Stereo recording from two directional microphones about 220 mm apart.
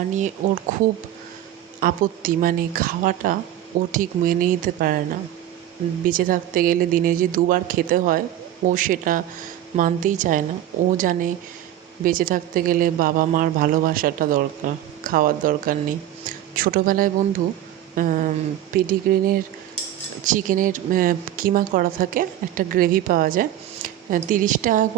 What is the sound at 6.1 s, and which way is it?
Speech, 40° right (ahead or behind).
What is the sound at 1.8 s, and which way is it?
Speech, 40° right (ahead or behind).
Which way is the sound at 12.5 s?
40° right (ahead or behind).